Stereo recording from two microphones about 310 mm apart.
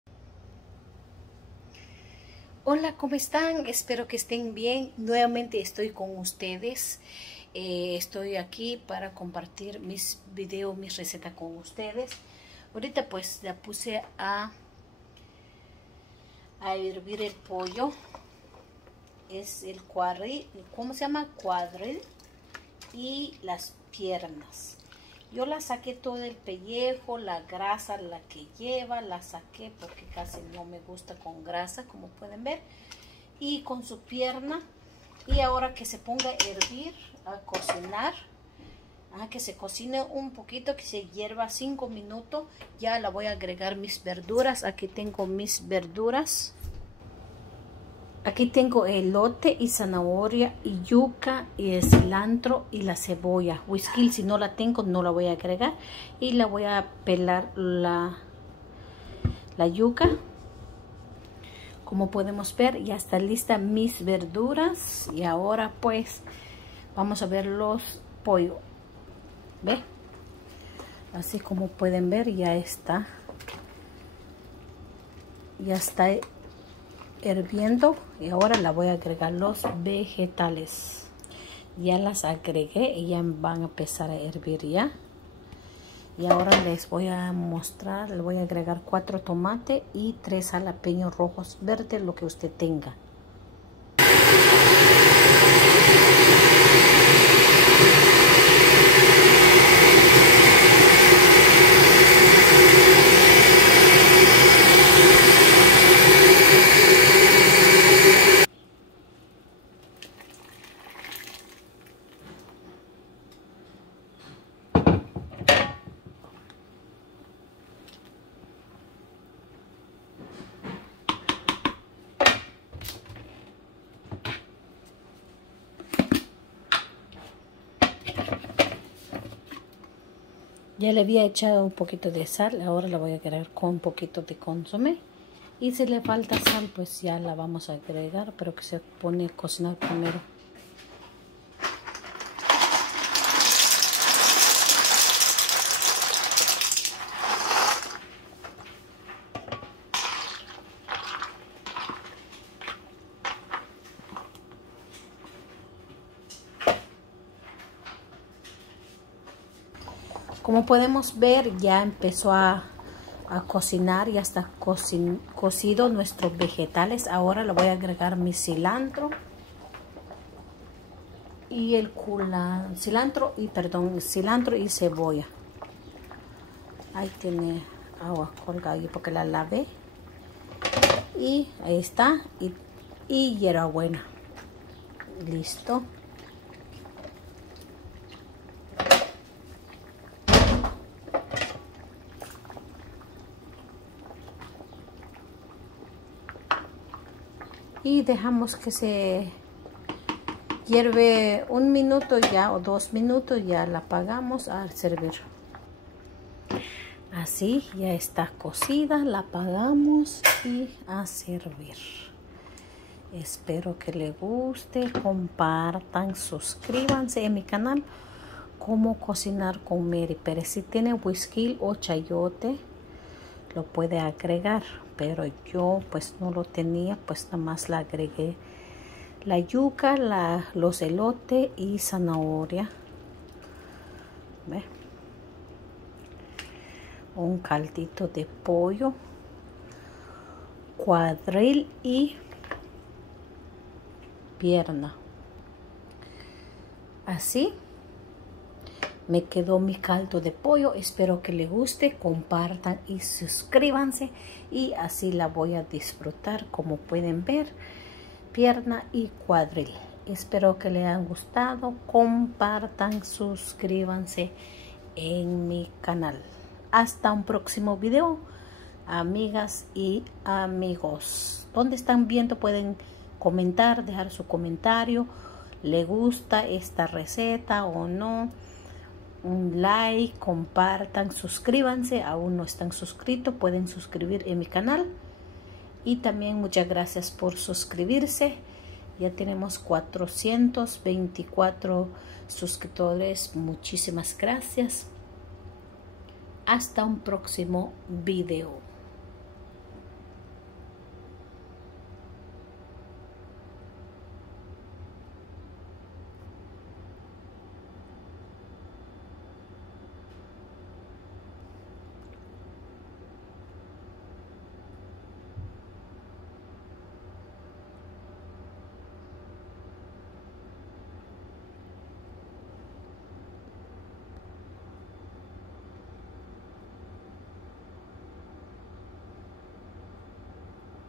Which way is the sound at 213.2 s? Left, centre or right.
Centre.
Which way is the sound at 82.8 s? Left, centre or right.
Centre.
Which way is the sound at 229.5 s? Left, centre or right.
Centre.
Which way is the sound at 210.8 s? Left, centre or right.
Centre.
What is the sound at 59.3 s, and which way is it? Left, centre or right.
Speech, centre.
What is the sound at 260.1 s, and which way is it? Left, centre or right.
A woman's voice, centre.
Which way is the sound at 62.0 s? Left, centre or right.
Centre.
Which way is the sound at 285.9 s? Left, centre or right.
Centre.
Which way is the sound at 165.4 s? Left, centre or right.
Centre.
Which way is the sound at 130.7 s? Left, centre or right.
Centre.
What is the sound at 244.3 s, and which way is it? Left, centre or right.
A woman's voice, centre.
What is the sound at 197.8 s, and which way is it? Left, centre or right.
Speech, centre.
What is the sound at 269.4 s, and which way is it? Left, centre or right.
A woman's voice, centre.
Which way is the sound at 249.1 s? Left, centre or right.
Centre.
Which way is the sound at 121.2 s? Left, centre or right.
Centre.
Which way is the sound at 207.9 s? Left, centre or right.
Centre.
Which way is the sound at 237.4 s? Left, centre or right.
Centre.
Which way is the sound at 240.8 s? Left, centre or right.
Centre.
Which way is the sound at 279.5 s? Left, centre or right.
Centre.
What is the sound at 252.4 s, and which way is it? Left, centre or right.
A woman's voice, centre.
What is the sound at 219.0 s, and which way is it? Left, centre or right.
Speech, centre.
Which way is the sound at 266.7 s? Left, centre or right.
Centre.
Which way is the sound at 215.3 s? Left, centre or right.
Centre.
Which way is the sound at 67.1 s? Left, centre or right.
Centre.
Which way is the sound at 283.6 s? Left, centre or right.
Centre.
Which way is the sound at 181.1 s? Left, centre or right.
Centre.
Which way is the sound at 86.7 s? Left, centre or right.
Centre.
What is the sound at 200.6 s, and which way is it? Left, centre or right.
Speech, centre.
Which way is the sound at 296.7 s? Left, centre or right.
Centre.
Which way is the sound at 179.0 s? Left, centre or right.
Centre.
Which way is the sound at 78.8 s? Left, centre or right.
Centre.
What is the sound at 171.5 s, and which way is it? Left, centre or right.
A woman's voice, centre.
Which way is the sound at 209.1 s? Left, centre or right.
Centre.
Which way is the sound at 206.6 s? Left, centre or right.
Centre.